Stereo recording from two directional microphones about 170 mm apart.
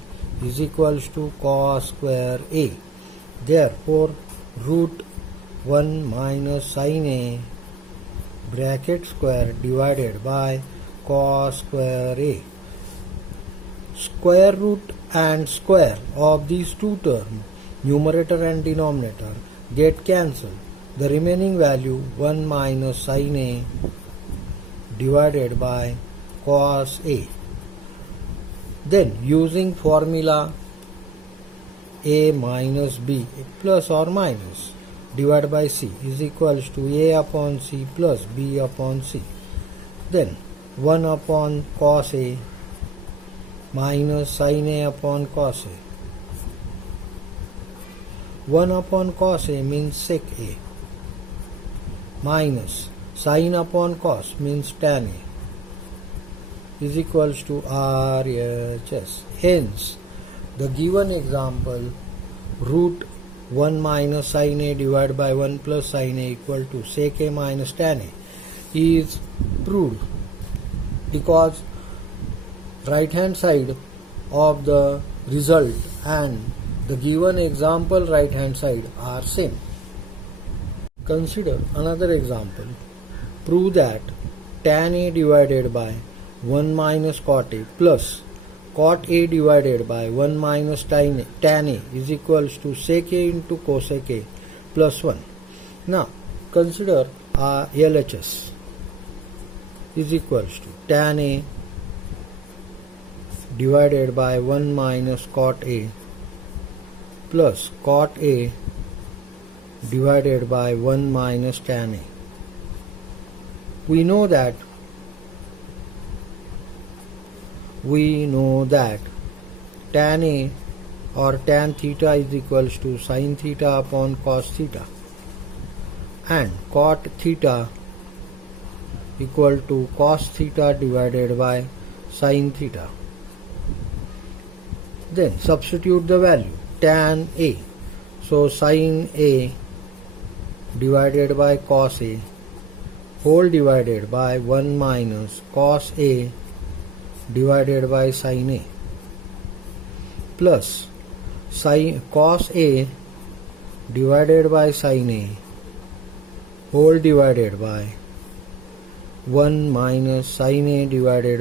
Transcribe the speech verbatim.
is equals to cos square A. Therefore, root one minus sin A bracket square divided by cos square A. Square root and square of these two terms, numerator and denominator, get cancelled. The remaining value one minus sin A divided by cos A. Then using formula A minus B plus or minus divided by C is equals to A upon C plus B upon C. Then one upon cos A minus sin A upon cos A. one upon cos A means sec A minus sin upon cos means tan A is equals to R H S. Hence, the given example, root one minus sin A divided by one plus sin A equal to sec A minus tan A, is proved because right hand side of the result and the given example right hand side are same. Consider another example. Prove that tan A divided by one minus cot A plus cot A divided by one minus tan A is equals to sec A into cosec A plus one. Now consider our L H S is equals to tan A divided by one minus cot A plus cot A divided by one minus tan A. We know that we know that tan A or tan theta is equals to sin theta upon cos theta and cot theta equal to cos theta divided by sin theta. Then substitute the value tan A. So sin A divided by cos A whole divided by one minus cos A divided by sin A plus sin cos A divided by sin A whole divided by one minus sin A divided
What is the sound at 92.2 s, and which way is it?
Speech, 45° right (ahead or behind).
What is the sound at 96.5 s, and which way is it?
Speech, 35° right (ahead or behind).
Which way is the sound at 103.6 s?
50° right (ahead or behind).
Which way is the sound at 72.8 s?
30° right (ahead or behind).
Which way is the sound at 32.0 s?
40° right (ahead or behind).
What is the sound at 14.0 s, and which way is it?
Speech, 40° right (ahead or behind).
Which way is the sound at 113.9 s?
55° right (ahead or behind).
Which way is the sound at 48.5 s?
45° right (ahead or behind).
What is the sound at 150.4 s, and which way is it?
Speech, 50° right (ahead or behind).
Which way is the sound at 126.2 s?
50° right (ahead or behind).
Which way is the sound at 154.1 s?
50° right (ahead or behind).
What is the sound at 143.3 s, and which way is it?
Speech, 55° right (ahead or behind).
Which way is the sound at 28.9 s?
40° right (ahead or behind).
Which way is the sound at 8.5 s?
45° right (ahead or behind).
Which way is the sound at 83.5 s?
40° right (ahead or behind).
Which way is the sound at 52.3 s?
40° right (ahead or behind).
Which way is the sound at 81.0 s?
40° right (ahead or behind).